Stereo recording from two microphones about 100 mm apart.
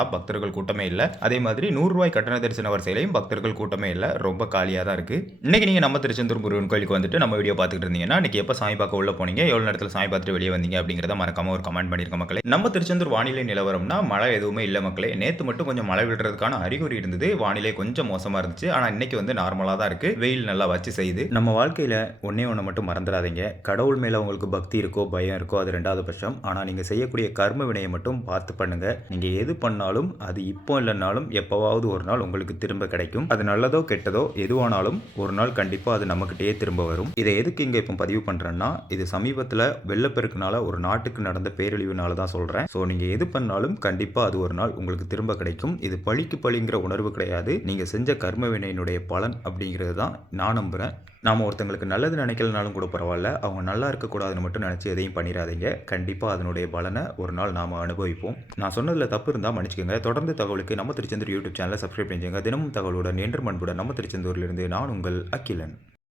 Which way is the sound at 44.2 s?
30° left (ahead or behind).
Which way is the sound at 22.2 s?
25° left (ahead or behind).